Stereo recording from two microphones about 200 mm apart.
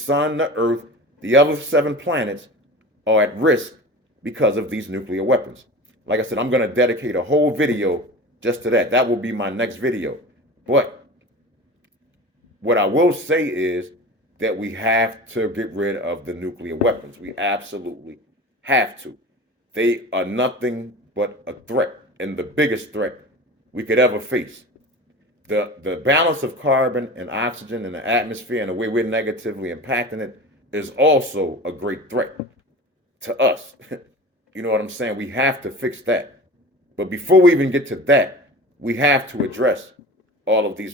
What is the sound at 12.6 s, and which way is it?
Speech, 70° right (ahead or behind).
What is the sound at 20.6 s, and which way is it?
Speech, 65° right (ahead or behind).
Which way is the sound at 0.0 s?
70° right (ahead or behind).